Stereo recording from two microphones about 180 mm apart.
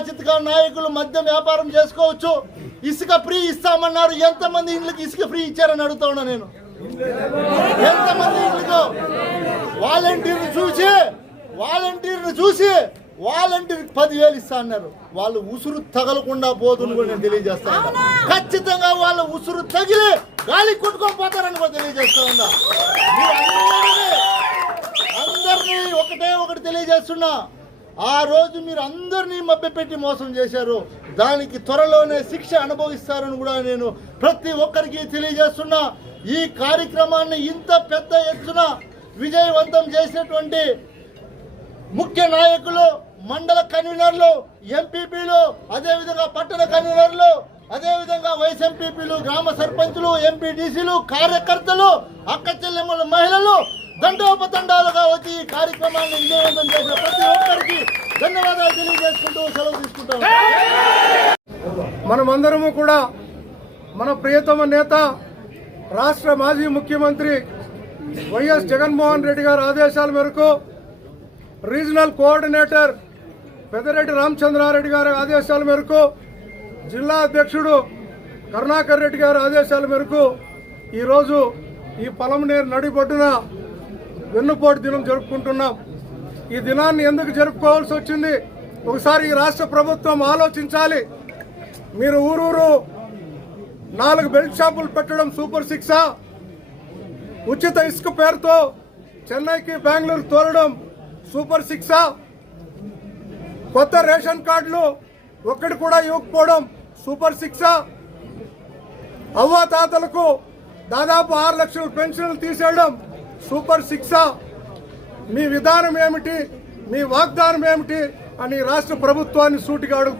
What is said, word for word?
చిత్తగా నాయకులు మద్యం వ్యాపారం చేసుకోవచ్చు. ఇసుక ఫ్రీ ఇస్తామన్నారు. ఎంతమంది ఇళ్ళకి ఇసుక ఫ్రీ ఇచ్చారని అడుగుతా ఉన్నా నేను. ఎంతమంది ఇళ్ళకు వాలంటీర్ని చూసి వాలంటీర్ని చూసి వాలంటీర్ పదివేలు ఇస్తా అన్నారు. వాళ్ళు ఉసురు తగలకుండా పోతుంది కూడా నేను తెలియజేస్తా ఉన్నా. ఖచ్చితంగా వాళ్ళ ఉసురు తగిలి గాలి కొట్టుకొని పోతారని కూడా తెలియజేస్తా ఉన్నా. అందరినీ ఒకటే ఒకటి తెలియజేస్తున్నా, ఆ రోజు మీరు అందరినీ మభ్యపెట్టి మోసం చేశారు. దానికి త్వరలోనే శిక్ష అనుభవిస్తారని కూడా నేను ప్రతి ఒక్కరికి తెలియజేస్తున్నా. ఈ కార్యక్రమాన్ని ఇంత పెద్ద ఎత్తున విజయవంతం చేసినటువంటి ముఖ్య నాయకులు, మండల కన్వీనర్లు, ఎంపీపీలు, అదేవిధంగా పట్టణ కన్వీనర్లు, అదేవిధంగా వైస్ ఎంపీపీలు, గ్రామ సర్పంచులు, ఎంపీటీసీలు, కార్యకర్తలు, అక్క చెల్లెమ్మల మహిళలు దండోపదండాలుగా వచ్చి ఈ కార్యక్రమాన్ని విజయవంతం చేసిన ప్రతి ఒక్కరికి ధన్యవాదాలు తెలియజేసుకుంటూ సెలవు తీసుకుంటాం. మనమందరము కూడా మన ప్రియతమ నేత రాష్ట్ర మాజీ ముఖ్యమంత్రి వైఎస్ జగన్మోహన్ రెడ్డి గారి ఆదేశాల మేరకు రీజనల్ కోఆర్డినేటర్ పెద్దిరెడ్డి రామచంద్రారెడ్డి గారి ఆదేశాల మేరకు జిల్లా అధ్యక్షుడు కరుణాకర్ రెడ్డి గారి ఆదేశాల మేరకు ఈరోజు ఈ పలమనేరు నడిబొడ్డున వెన్నుపోటు దినం జరుపుకుంటున్నాం. ఈ దినాన్ని ఎందుకు జరుపుకోవాల్సి వచ్చింది ఒకసారి ఈ రాష్ట్ర ప్రభుత్వం ఆలోచించాలి. మీరు ఊరూరు నాలుగు బెల్ట్ షాపులు పెట్టడం సూపర్ సిక్సా, ఉచిత ఇసుక పేరుతో చెన్నైకి బెంగళూరు తోలడం సూపర్ సిక్సా, కొత్త రేషన్ కార్డులు ఒక్కటి కూడా ఇవ్వకపోవడం సూపర్ సిక్సా, అవ్వ తాతలకు దాదాపు ఆరు లక్షల పెన్షన్లు తీసేయడం సూపర్ సిక్సా, మీ విధానం ఏమిటి, మీ వాగ్దానం ఏమిటి అని రాష్ట్ర ప్రభుత్వాన్ని సూటిగా అడుగుతున్నారు.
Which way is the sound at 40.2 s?
5° left (ahead or behind).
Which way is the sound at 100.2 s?
5° left (ahead or behind).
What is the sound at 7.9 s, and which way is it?
A man's voice, 5° left (ahead or behind).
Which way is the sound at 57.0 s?
25° left (ahead or behind).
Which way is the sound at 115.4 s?
10° left (ahead or behind).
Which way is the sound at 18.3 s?
Centre (ahead or behind).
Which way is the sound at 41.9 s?
5° left (ahead or behind).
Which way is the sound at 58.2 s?
15° left (ahead or behind).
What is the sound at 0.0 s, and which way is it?
A man's voice, 5° left (ahead or behind).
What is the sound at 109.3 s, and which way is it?
A man's voice, 10° left (ahead or behind).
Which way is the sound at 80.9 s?
5° left (ahead or behind).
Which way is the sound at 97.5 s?
10° left (ahead or behind).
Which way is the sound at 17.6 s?
30° right (ahead or behind).